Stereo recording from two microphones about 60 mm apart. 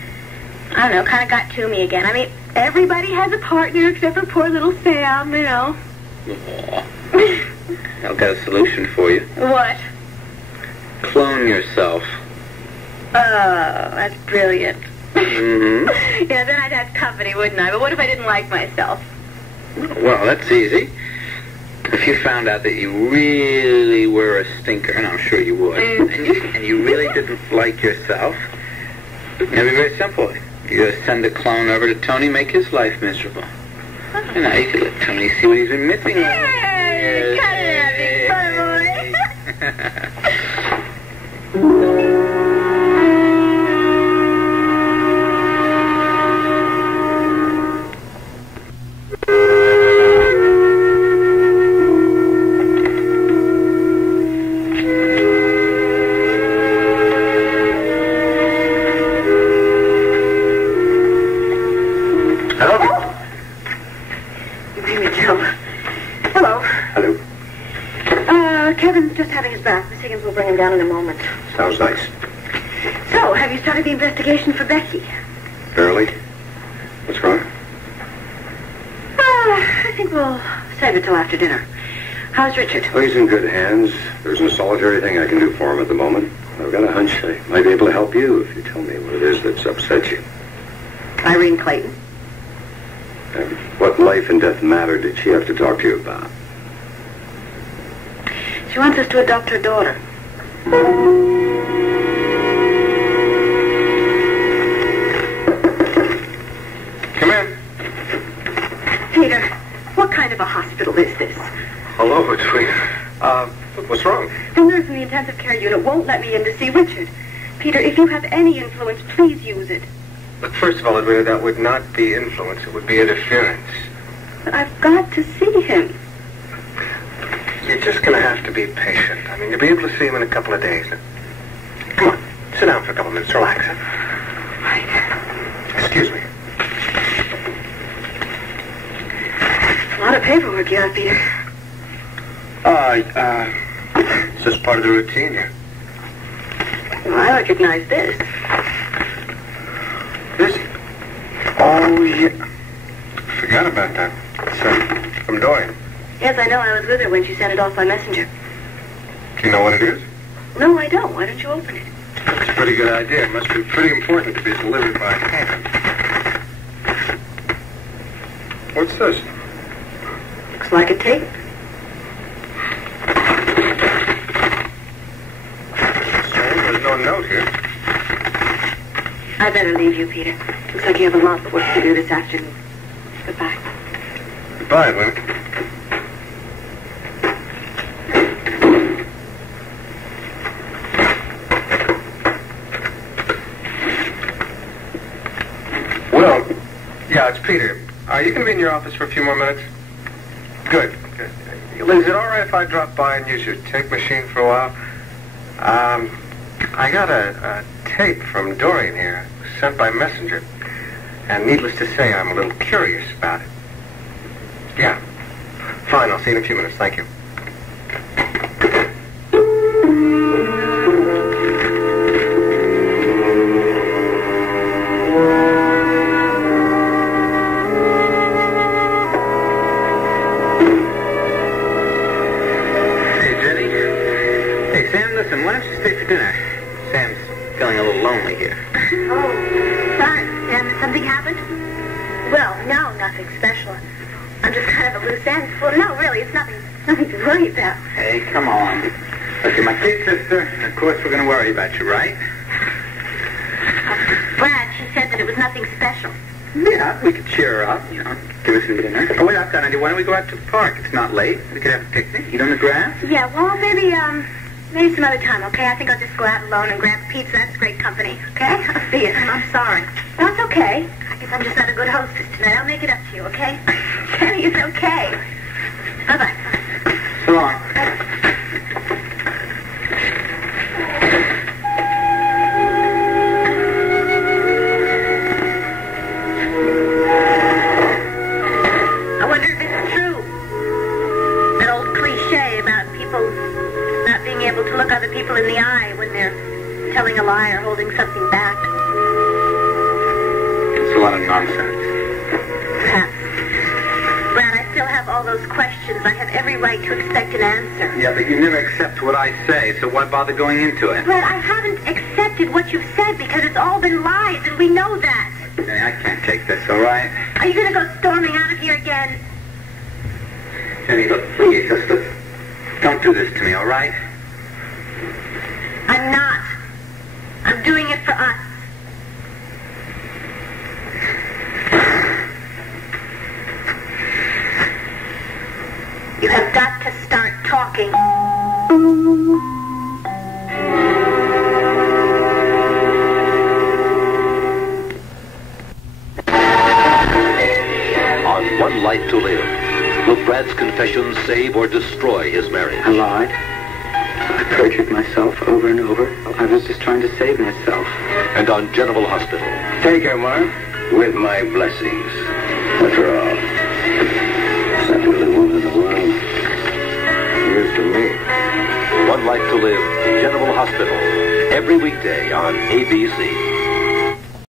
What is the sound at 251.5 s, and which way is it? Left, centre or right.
Speech, left.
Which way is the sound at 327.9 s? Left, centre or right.
Left.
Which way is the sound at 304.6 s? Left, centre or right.
Left.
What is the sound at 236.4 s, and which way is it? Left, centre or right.
Music, left.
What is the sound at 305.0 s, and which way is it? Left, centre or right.
Speech, left.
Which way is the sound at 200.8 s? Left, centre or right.
Left.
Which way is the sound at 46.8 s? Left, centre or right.
Left.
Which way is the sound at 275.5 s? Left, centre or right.
Left.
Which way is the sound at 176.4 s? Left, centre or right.
Left.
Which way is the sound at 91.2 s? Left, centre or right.
Left.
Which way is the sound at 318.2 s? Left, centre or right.
Left.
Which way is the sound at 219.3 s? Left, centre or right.
Left.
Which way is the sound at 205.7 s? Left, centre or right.
Left.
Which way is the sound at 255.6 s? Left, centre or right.
Left.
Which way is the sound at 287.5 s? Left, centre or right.
Left.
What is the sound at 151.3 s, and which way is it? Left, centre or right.
Radio, left.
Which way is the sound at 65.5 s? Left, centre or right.
Left.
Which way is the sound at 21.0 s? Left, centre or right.
Centre.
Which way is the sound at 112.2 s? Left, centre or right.
Left.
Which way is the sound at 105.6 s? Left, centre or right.
Left.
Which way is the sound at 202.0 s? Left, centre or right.
Left.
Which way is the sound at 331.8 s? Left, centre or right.
Left.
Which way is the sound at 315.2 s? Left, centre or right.
Left.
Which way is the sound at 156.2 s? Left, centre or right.
Left.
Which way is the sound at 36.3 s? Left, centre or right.
Left.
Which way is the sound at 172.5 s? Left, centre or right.
Left.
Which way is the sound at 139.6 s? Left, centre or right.
Left.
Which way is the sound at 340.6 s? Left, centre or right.
Left.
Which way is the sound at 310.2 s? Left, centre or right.
Left.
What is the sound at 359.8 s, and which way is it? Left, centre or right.
Speech, left.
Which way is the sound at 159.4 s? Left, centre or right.
Left.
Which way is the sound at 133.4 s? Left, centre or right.
Left.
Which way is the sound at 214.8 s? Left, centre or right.
Left.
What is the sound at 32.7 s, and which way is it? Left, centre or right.
Speech, left.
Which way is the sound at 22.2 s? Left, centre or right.
Left.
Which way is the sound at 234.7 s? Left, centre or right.
Left.